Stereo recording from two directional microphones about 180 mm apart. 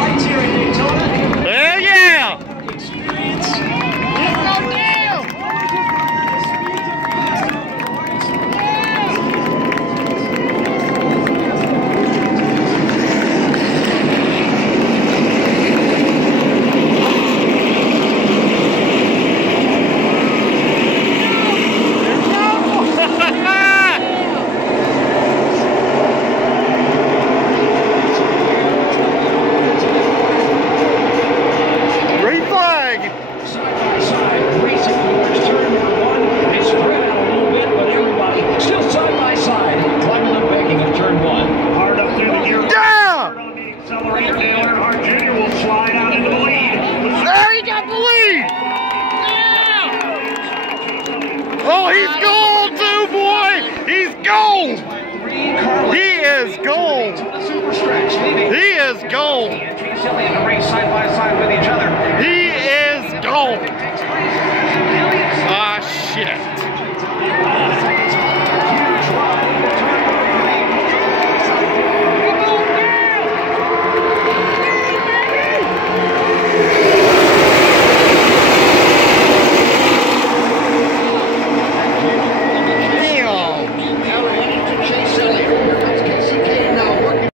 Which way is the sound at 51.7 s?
10° right (ahead or behind).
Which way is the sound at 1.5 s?
10° right (ahead or behind).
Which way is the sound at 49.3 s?
30° right (ahead or behind).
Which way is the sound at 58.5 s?
5° right (ahead or behind).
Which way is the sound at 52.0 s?
25° right (ahead or behind).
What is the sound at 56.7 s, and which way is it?
Speech, 20° right (ahead or behind).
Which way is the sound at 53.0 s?
5° right (ahead or behind).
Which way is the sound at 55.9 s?
10° right (ahead or behind).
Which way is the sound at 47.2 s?
20° right (ahead or behind).